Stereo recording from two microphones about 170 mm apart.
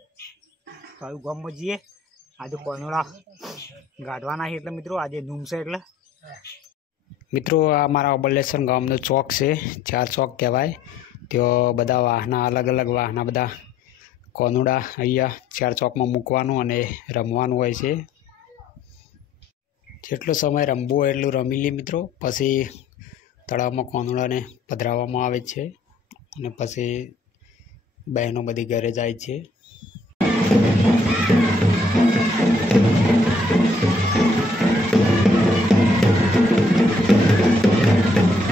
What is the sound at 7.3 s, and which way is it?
Speech, 55° left (ahead or behind).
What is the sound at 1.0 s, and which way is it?
A man's voice, 5° right (ahead or behind).